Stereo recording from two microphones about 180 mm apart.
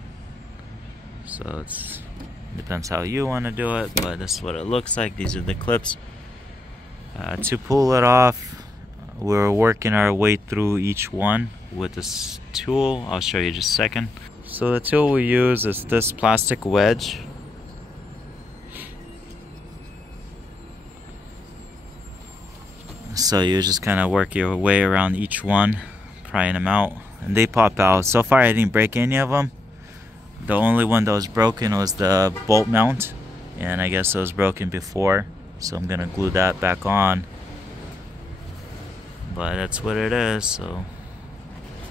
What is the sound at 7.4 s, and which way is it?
Speech, 15° right (ahead or behind).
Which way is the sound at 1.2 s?
10° right (ahead or behind).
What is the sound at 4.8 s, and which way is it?
Speech, 5° left (ahead or behind).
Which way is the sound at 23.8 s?
10° right (ahead or behind).